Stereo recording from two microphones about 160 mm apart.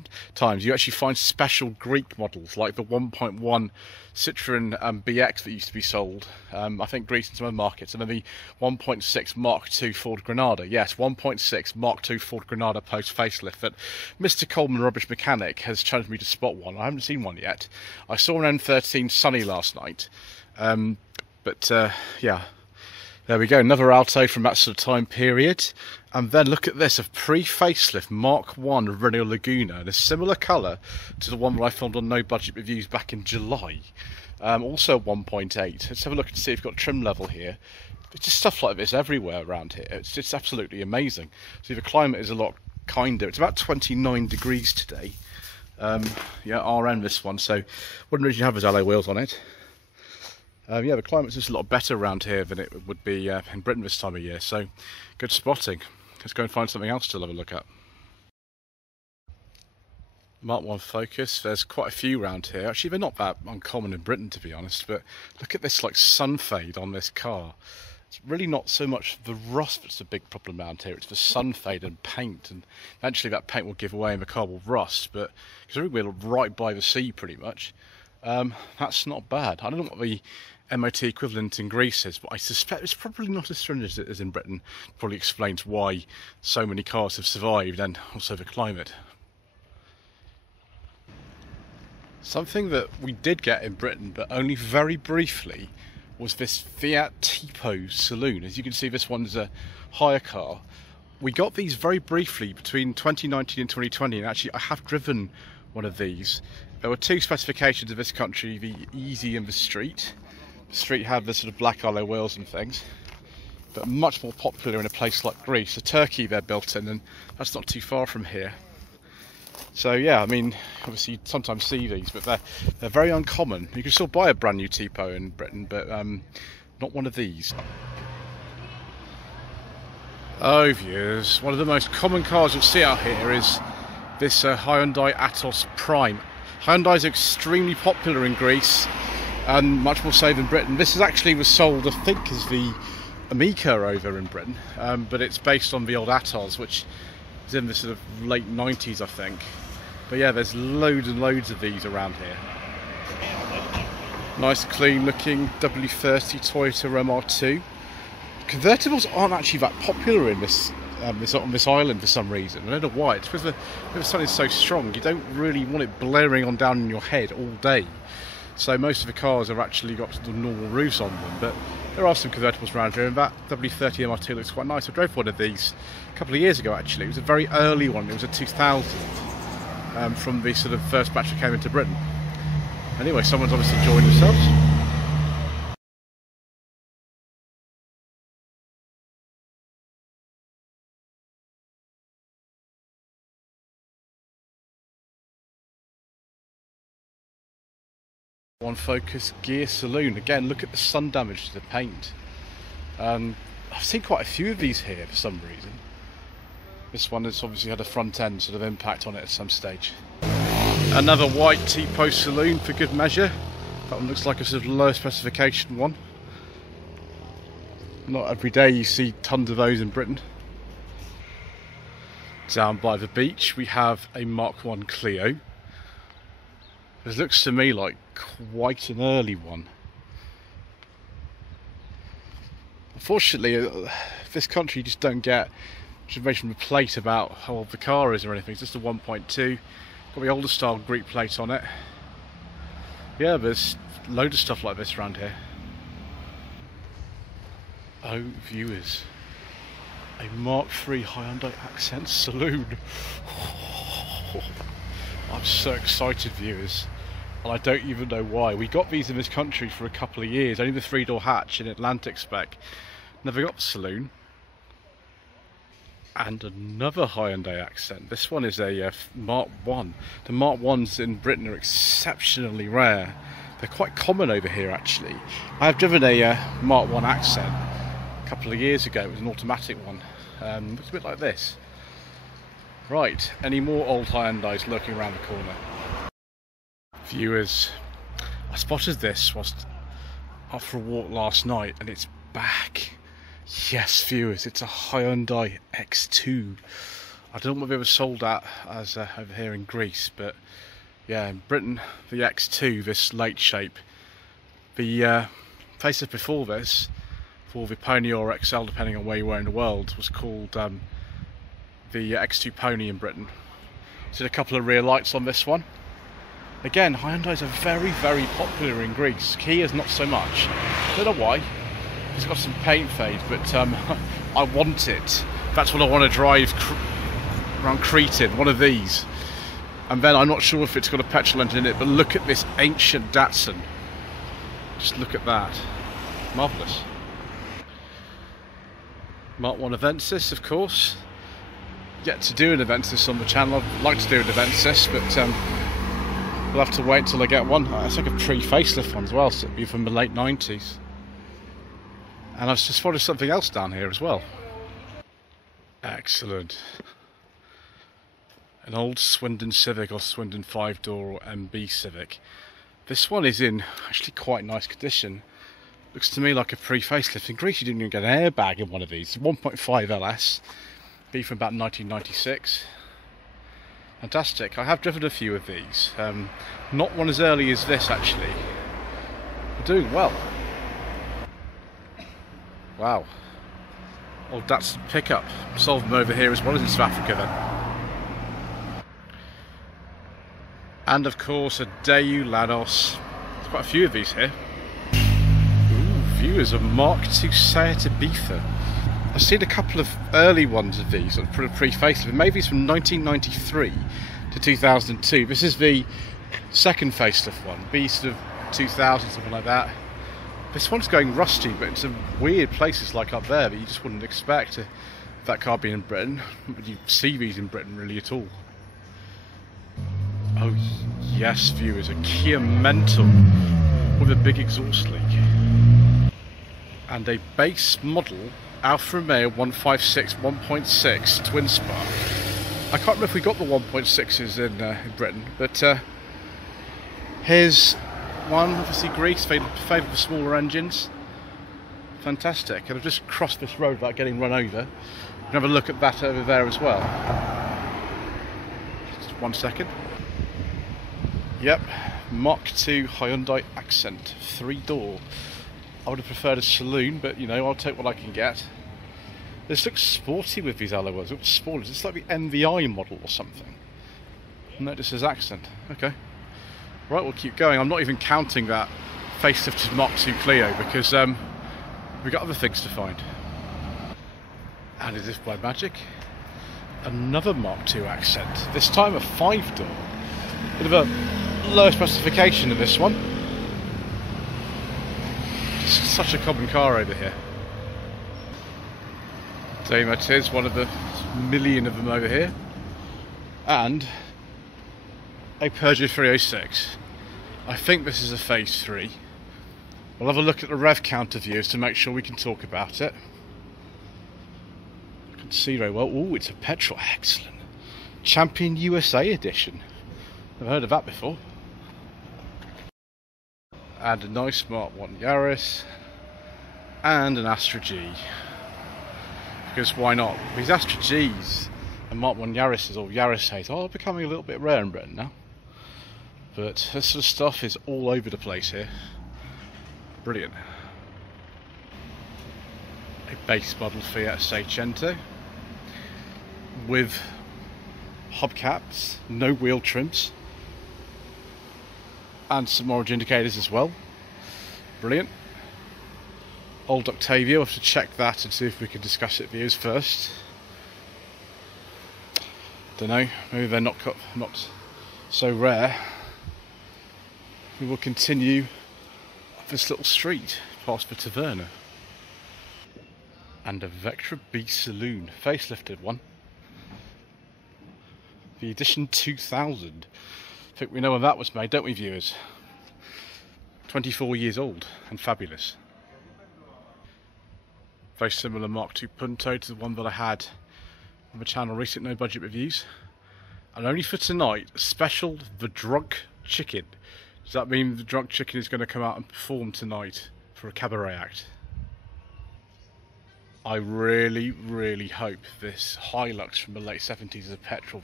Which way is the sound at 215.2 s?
10° right (ahead or behind).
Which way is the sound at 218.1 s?
15° right (ahead or behind).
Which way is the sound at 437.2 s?
25° right (ahead or behind).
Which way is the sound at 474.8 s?
5° right (ahead or behind).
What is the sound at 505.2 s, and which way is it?
Speech, 30° right (ahead or behind).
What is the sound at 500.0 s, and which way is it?
Speech, 15° right (ahead or behind).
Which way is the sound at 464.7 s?
15° right (ahead or behind).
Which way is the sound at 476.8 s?
Centre (ahead or behind).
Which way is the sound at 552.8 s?
20° right (ahead or behind).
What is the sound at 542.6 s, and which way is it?
Speech, 10° right (ahead or behind).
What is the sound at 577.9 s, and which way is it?
Speech, 5° right (ahead or behind).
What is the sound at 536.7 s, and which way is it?
Speech, 10° right (ahead or behind).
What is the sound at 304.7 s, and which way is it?
Speech, 10° right (ahead or behind).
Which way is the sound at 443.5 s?
15° left (ahead or behind).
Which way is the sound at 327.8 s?
5° left (ahead or behind).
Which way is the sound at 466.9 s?
10° right (ahead or behind).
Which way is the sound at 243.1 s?
5° right (ahead or behind).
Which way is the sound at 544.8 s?
5° left (ahead or behind).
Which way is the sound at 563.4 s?
5° right (ahead or behind).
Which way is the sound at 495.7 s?
10° right (ahead or behind).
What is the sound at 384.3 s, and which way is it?
Speech, 10° right (ahead or behind).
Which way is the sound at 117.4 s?
5° right (ahead or behind).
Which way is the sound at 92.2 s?
Centre (ahead or behind).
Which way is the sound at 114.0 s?
25° right (ahead or behind).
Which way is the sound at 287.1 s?
10° right (ahead or behind).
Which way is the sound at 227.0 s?
5° right (ahead or behind).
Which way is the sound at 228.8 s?
30° right (ahead or behind).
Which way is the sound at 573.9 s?
5° right (ahead or behind).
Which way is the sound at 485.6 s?
10° right (ahead or behind).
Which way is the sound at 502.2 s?
20° right (ahead or behind).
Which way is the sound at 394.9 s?
65° right (ahead or behind).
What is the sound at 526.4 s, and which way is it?
Speech, 15° right (ahead or behind).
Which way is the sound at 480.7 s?
15° right (ahead or behind).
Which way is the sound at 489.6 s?
5° right (ahead or behind).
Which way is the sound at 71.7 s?
5° right (ahead or behind).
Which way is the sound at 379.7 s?
10° right (ahead or behind).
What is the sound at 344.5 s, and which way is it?
Speech, 25° right (ahead or behind).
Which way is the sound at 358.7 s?
10° right (ahead or behind).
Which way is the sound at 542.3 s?
20° right (ahead or behind).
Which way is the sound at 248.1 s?
Centre (ahead or behind).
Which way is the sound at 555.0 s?
45° right (ahead or behind).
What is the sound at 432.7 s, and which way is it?
A man's voice, 10° right (ahead or behind).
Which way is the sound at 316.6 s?
10° right (ahead or behind).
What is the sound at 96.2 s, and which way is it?
Speech, 10° right (ahead or behind).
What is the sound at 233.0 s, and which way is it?
Speech, 10° right (ahead or behind).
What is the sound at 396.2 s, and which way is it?
Speech, 10° right (ahead or behind).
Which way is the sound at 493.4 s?
30° right (ahead or behind).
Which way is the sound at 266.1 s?
10° right (ahead or behind).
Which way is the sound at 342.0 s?
20° right (ahead or behind).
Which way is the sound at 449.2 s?
5° right (ahead or behind).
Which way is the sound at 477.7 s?
15° right (ahead or behind).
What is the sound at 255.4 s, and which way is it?
Speech, 5° right (ahead or behind).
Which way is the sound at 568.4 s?
20° right (ahead or behind).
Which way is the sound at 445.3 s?
10° right (ahead or behind).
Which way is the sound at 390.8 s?
Centre (ahead or behind).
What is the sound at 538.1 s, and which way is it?
Speech, 15° right (ahead or behind).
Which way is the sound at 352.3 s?
25° right (ahead or behind).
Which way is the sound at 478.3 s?
20° right (ahead or behind).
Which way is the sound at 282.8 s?
10° right (ahead or behind).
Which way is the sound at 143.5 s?
15° right (ahead or behind).